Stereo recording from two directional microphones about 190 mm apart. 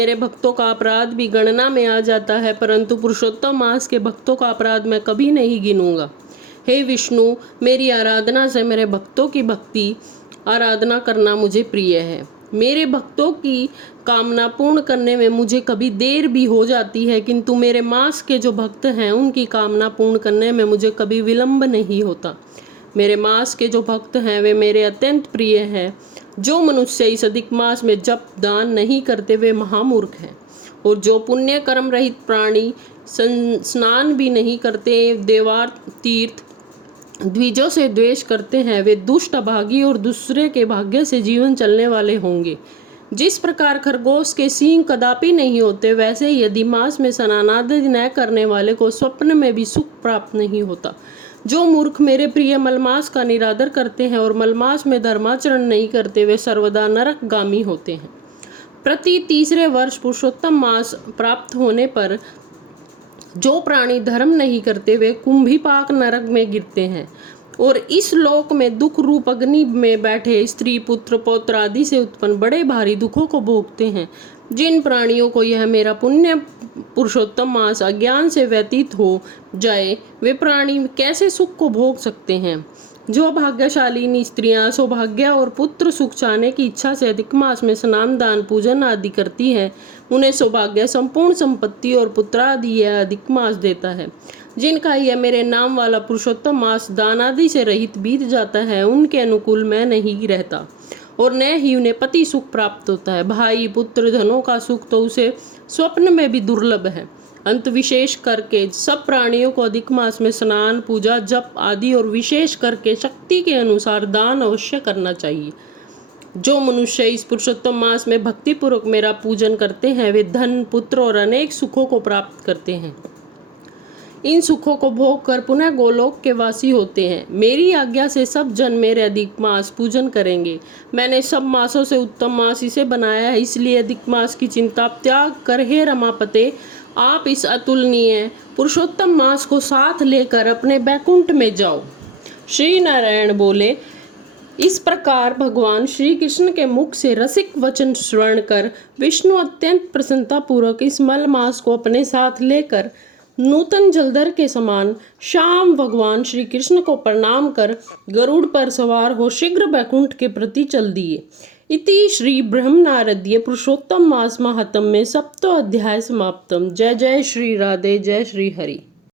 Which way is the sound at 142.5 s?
35° right (ahead or behind).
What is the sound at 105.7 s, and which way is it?
Speech, 45° right (ahead or behind).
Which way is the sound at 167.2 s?
20° right (ahead or behind).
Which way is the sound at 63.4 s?
50° right (ahead or behind).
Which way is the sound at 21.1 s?
50° right (ahead or behind).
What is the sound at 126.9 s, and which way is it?
Speech, 45° right (ahead or behind).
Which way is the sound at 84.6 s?
50° right (ahead or behind).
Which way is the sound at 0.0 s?
55° right (ahead or behind).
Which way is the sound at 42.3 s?
50° right (ahead or behind).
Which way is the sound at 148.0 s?
45° right (ahead or behind).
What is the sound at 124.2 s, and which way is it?
Speech, 50° right (ahead or behind).